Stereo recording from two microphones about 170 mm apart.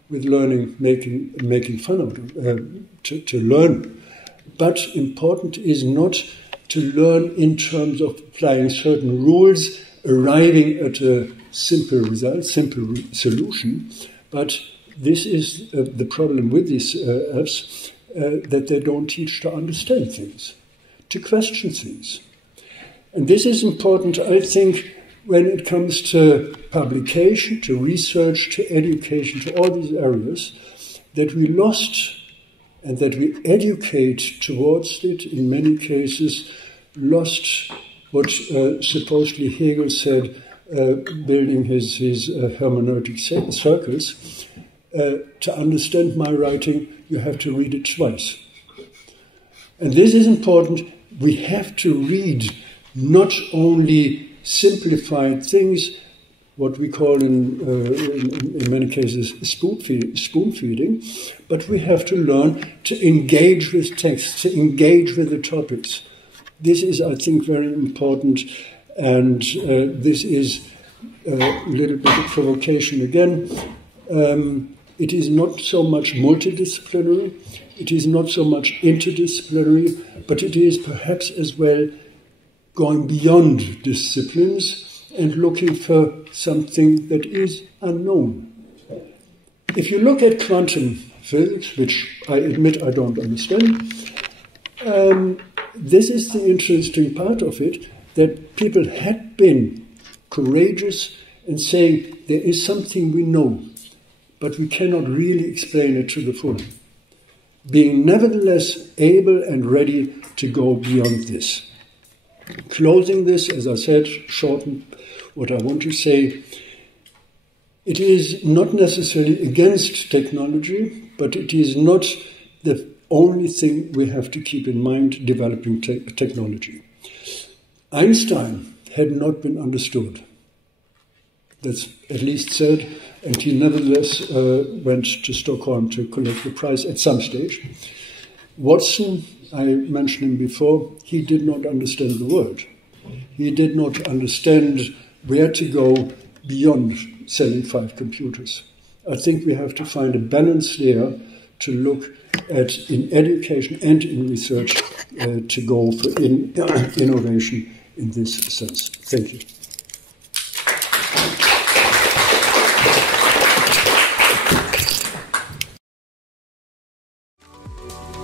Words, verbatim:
with learning, making, making fun of it, uh, to, to learn. But important is not to learn in terms of applying certain rules, arriving at a simple result, simple re solution. But this is uh, the problem with these uh, apps, uh, that they don't teach to understand things, to question things. And this is important, I think, when it comes to publication, to research, to education, to all these areas, that we lost and that we educate towards it, in many cases, lost what uh, supposedly Hegel said, uh, building his, his uh, hermeneutic circles. Uh, to understand my writing, you have to read it twice. And this is important. We have to read not only simplified things, what we call in, uh, in, in many cases spoon, feed, spoon feeding, but we have to learn to engage with texts, to engage with the topics. This is, I think, very important, and uh, this is a little bit of provocation again. Um, it is not so much multidisciplinary, it is not so much interdisciplinary, but it is perhaps as well going beyond disciplines and looking for something that is unknown. If you look at quantum physics, which I admit I don't understand, um, this is the interesting part of it, that people had been courageous in saying there is something we know, but we cannot really explain it to the full. Being nevertheless able and ready to go beyond this. Closing this, as I said, shorten what I want to say. It is not necessarily against technology, but it is not the only thing we have to keep in mind developing te technology. Einstein had not been understood. That's at least said, and he nevertheless uh, went to Stockholm to collect the prize at some stage. Watson, I mentioned him before, he did not understand the world. He did not understand where to go beyond selling five computers. I think we have to find a balance there to look at, in education and in research, uh, to go for in, innovation in this sense. Thank you.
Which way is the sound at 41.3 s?
30° right (ahead or behind).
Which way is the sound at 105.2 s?
30° right (ahead or behind).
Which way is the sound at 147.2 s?
25° right (ahead or behind).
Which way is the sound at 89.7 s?
30° right (ahead or behind).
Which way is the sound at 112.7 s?
30° right (ahead or behind).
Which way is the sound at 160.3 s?
60° left (ahead or behind).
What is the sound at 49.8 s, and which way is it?
A man's voice, 25° right (ahead or behind).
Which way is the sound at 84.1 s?
30° right (ahead or behind).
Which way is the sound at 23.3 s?
30° right (ahead or behind).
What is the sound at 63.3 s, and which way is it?
Speech, 30° right (ahead or behind).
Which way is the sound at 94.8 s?
30° right (ahead or behind).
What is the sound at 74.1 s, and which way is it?
Speech, 30° right (ahead or behind).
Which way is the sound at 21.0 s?
25° right (ahead or behind).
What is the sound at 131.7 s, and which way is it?
Speech, 30° right (ahead or behind).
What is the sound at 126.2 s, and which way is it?
Speech, 30° right (ahead or behind).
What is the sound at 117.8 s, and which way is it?
Speech, 30° right (ahead or behind).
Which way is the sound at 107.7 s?
30° right (ahead or behind).